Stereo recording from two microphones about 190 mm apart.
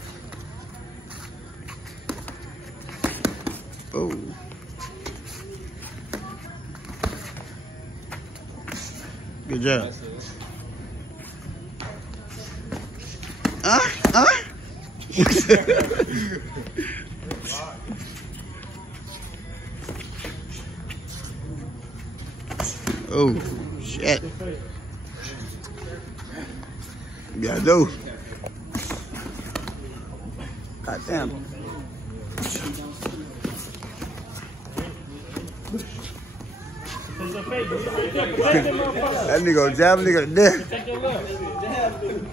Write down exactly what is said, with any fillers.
Oh. Good job. Ah, ah. Oh, shit. Yeah, I do. God damn. That nigga jab, nigga there.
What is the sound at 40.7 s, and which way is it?
Speech, 40° left (ahead or behind).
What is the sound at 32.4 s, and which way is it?
Shuffle, centre (ahead or behind).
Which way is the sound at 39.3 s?
10° left (ahead or behind).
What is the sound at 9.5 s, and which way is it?
A man's voice, 5° left (ahead or behind).